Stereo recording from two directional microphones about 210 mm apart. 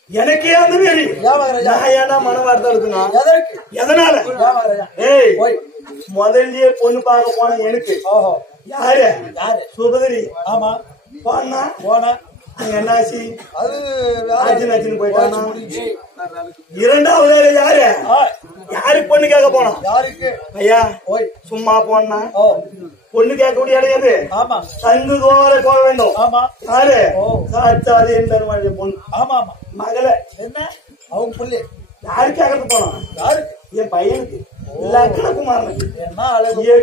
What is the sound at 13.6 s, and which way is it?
A man's voice, 25° left (ahead or behind).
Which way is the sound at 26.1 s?
25° left (ahead or behind).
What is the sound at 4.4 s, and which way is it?
A man's voice, 20° left (ahead or behind).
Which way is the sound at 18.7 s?
10° left (ahead or behind).